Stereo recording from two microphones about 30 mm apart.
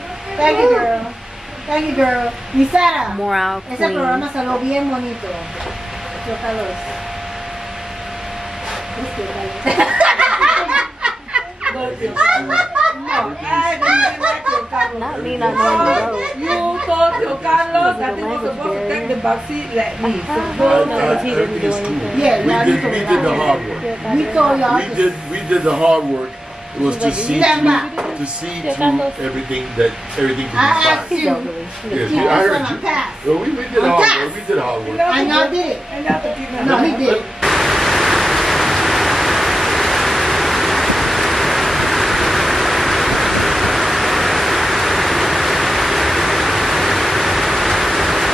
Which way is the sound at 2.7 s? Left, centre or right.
Right.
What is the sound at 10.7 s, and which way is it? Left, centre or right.
Laughter, right.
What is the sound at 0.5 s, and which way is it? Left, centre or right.
A woman's voice, centre.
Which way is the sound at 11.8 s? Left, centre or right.
Right.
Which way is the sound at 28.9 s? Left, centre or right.
Right.